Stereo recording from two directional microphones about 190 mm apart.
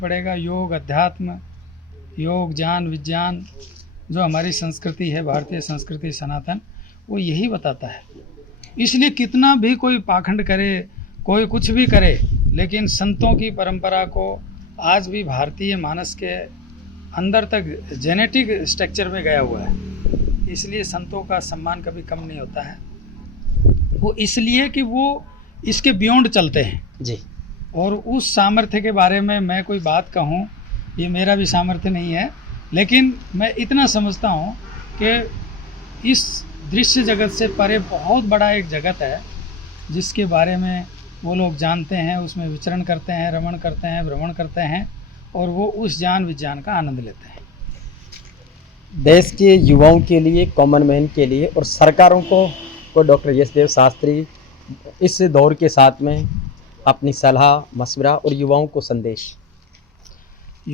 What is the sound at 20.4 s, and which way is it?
A man's voice, 50° left (ahead or behind).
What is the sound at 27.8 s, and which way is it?
A man's voice, 45° left (ahead or behind).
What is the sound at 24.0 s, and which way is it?
A man's voice, 45° left (ahead or behind).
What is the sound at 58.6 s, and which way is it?
Speech, 55° left (ahead or behind).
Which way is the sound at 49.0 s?
50° left (ahead or behind).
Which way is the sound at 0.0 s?
45° left (ahead or behind).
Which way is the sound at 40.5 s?
45° left (ahead or behind).